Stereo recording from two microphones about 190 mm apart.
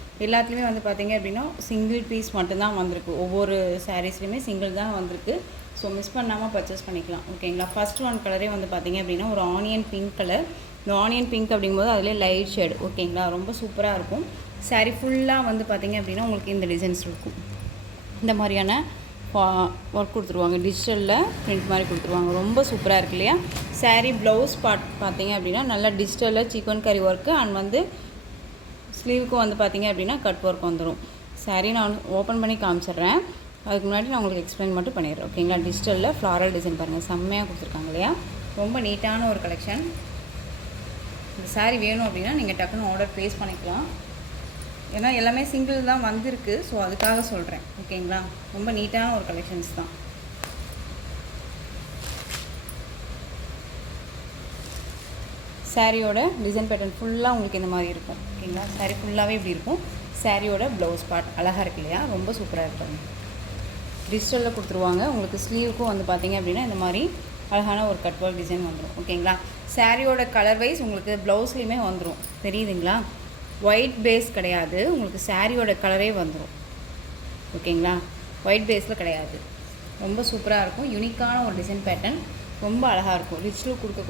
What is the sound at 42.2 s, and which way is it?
Speech, 50° right (ahead or behind).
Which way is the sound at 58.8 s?
40° right (ahead or behind).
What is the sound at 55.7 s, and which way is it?
A woman's voice, 30° right (ahead or behind).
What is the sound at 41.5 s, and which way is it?
Speech, 55° right (ahead or behind).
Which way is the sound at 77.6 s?
35° right (ahead or behind).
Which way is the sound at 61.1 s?
45° right (ahead or behind).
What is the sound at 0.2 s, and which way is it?
A woman's voice, 40° right (ahead or behind).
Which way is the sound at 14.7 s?
45° right (ahead or behind).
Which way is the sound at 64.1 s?
30° right (ahead or behind).